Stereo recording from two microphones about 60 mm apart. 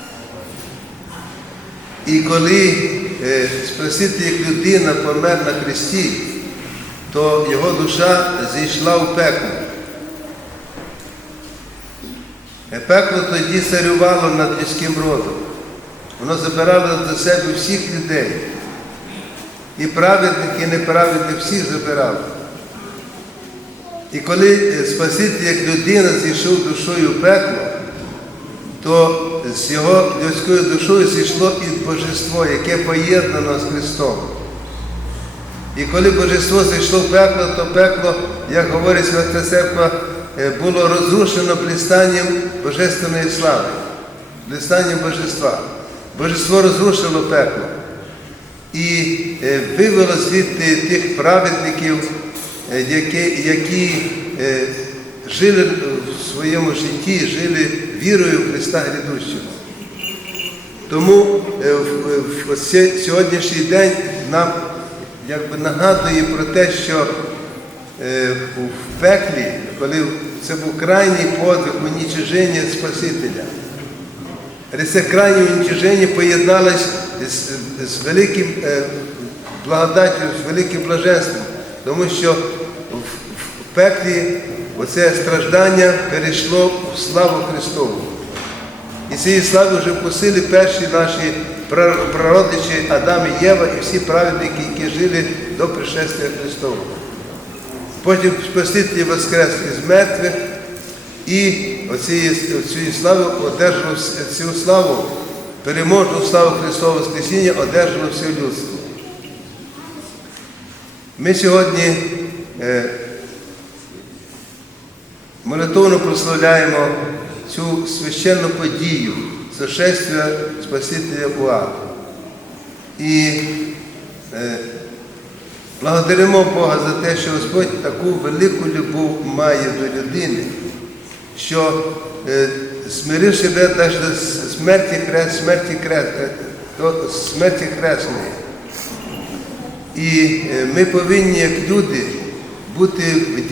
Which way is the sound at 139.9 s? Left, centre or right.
Centre.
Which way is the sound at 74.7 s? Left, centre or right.
Centre.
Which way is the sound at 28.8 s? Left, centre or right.
Centre.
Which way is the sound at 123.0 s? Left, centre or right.
Centre.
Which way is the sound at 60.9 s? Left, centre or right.
Centre.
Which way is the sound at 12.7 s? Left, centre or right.
Centre.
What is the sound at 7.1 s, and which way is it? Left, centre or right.
A man's voice, centre.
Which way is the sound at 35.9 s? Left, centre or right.
Centre.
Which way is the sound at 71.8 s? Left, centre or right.
Centre.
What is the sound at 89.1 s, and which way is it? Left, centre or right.
A man's voice, centre.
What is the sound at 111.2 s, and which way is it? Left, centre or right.
A man's voice, centre.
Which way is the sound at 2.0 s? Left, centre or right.
Centre.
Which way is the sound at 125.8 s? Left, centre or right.
Centre.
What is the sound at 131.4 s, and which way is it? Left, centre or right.
A man's voice, centre.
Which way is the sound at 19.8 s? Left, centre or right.
Centre.